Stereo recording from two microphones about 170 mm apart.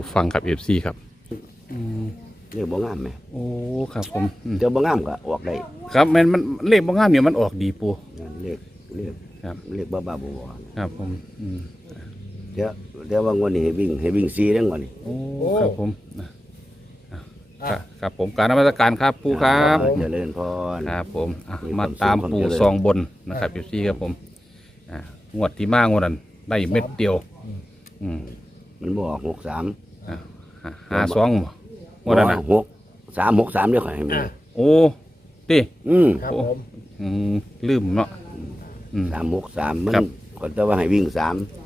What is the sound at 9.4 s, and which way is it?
Speech, centre (ahead or behind).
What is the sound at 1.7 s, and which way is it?
Speech, 55° left (ahead or behind).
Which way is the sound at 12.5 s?
Centre (ahead or behind).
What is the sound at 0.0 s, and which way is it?
Speech, 5° left (ahead or behind).